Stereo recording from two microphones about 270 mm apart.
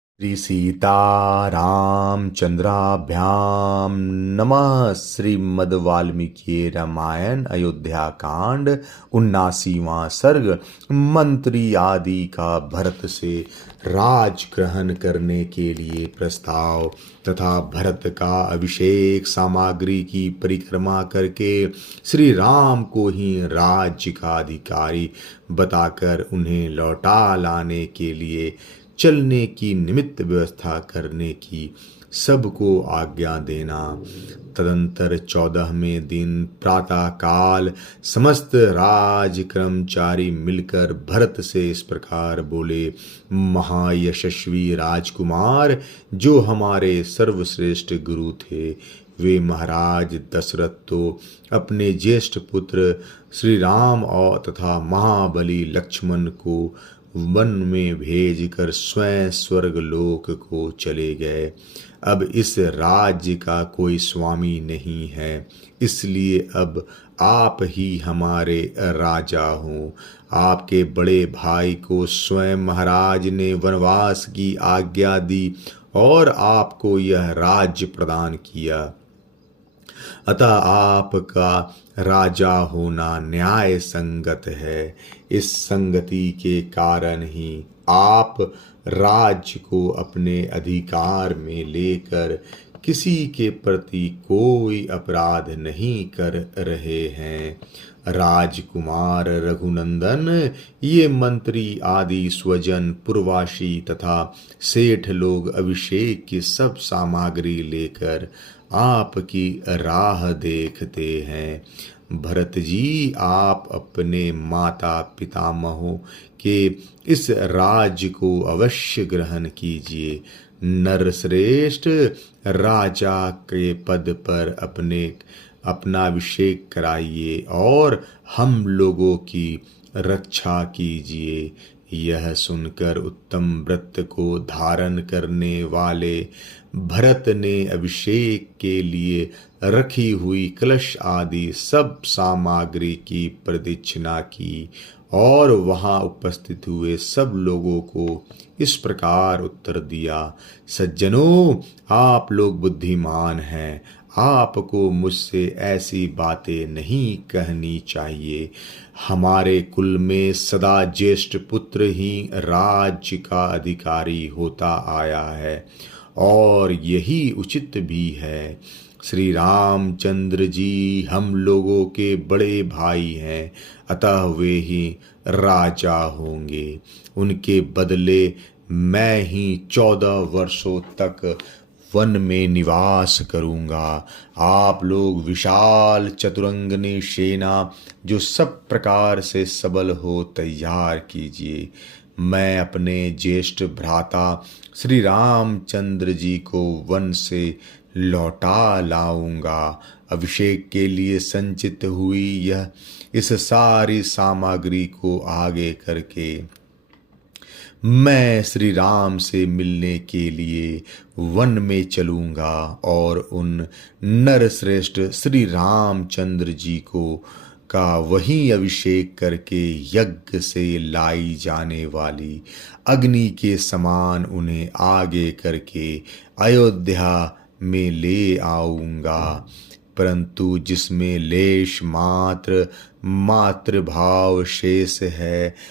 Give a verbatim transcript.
श्री सीतारामचंद्राभ्याम नमः। श्रीमद् वाल्मीकि रामायण अयोध्या कांड उन्नासीवां सर्ग। मंत्री आदि का भरत से राज ग्रहण करने के लिए प्रस्ताव तथा भरत का अभिषेक सामग्री की परिक्रमा करके श्री राम को ही राज्य का अधिकारी बताकर उन्हें लौटा लाने के लिए चलने की निमित्त व्यवस्था करने की सबको आज्ञा देना। तदंतर चौदहवें दिन प्रातः काल समस्त राज कर्मचारी मिलकर भरत से इस प्रकार बोले, महायशस्वी राजकुमार जो हमारे सर्वश्रेष्ठ गुरु थे, वे महाराज दशरथ तो अपने ज्येष्ठ पुत्र श्री राम और तथा महाबली लक्ष्मण को वन में भेजकर स्वयं स्वर्ग लोक को चले गए। अब इस राज्य का कोई स्वामी नहीं है, इसलिए अब आप ही हमारे राजा हो। आपके बड़े भाई को स्वयं महाराज ने वनवास की आज्ञा दी और आपको यह राज्य प्रदान किया, अतः आपका राजा होना न्याय संगत है। इस संगति के कारण ही आप राज्य को अपने अधिकार में लेकर किसी के प्रति कोई अपराध नहीं कर रहे हैं। राजकुमार रघुनंदन, ये मंत्री आदि स्वजन पुरवासी तथा सेठ लोग अभिषेक की सब सामग्री लेकर आपकी राह देखते हैं। भरत जी, आप अपने माता पितामहों के इस राज्य को अवश्य ग्रहण कीजिए। नरश्रेष्ठ राजा के पद पर अपने अपना अभिषेक कराइए और हम लोगों की रक्षा कीजिए। यह सुनकर उत्तम व्रत को धारण करने वाले भरत ने अभिषेक के लिए रखी हुई कलश आदि सब सामग्री की प्रदक्षिणा की और वहां उपस्थित हुए सब लोगों को इस प्रकार उत्तर दिया, सज्जनों, आप लोग बुद्धिमान हैं, आपको मुझसे ऐसी बातें नहीं कहनी चाहिए। हमारे कुल में सदा ज्येष्ठ पुत्र ही राज्य का अधिकारी होता आया है और यही उचित भी है। श्री रामचंद्र जी हम लोगों के बड़े भाई हैं, अतः वे ही राजा होंगे। उनके बदले मैं ही चौदह वर्षों तक वन में निवास करूंगा। आप लोग विशाल चतुरंगनी सेना जो सब प्रकार से सबल हो तैयार कीजिए। मैं अपने ज्येष्ठ भ्राता श्री रामचंद्र जी को वन से लौटा लाऊंगा। अभिषेक के लिए संचित हुई यह इस सारी सामग्री को आगे करके मैं श्री राम से मिलने के लिए वन में चलूंगा और उन नरश्रेष्ठ श्री रामचंद्र जी को का वही अभिषेक करके यज्ञ से लाई जाने वाली अग्नि के समान उन्हें आगे करके अयोध्या में ले आऊंगा। परंतु जिसमें लेश मात्र मातृभाव शेष है,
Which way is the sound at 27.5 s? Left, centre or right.
Right.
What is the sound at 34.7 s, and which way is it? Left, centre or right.
Speech, right.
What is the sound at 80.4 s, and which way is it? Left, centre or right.
Speech, right.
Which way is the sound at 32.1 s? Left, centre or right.
Right.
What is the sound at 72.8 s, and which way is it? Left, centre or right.
Speech, right.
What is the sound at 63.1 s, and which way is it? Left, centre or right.
Speech, right.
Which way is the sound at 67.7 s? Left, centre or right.
Right.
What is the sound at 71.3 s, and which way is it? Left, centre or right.
Speech, right.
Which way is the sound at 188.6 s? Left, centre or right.
Right.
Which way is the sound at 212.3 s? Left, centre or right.
Right.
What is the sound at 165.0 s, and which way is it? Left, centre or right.
Speech, right.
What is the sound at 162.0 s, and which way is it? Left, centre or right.
Speech, right.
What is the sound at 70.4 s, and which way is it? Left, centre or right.
Speech, right.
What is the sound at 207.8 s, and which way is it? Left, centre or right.
Speech, right.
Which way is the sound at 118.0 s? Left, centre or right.
Right.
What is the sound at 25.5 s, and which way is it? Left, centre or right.
Speech, right.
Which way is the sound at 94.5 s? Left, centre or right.
Right.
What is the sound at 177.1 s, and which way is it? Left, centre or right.
Speech, right.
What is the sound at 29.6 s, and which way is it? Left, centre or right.
Speech, right.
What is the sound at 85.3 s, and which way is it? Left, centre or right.
Speech, right.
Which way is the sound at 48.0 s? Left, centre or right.
Right.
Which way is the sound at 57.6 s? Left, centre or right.
Right.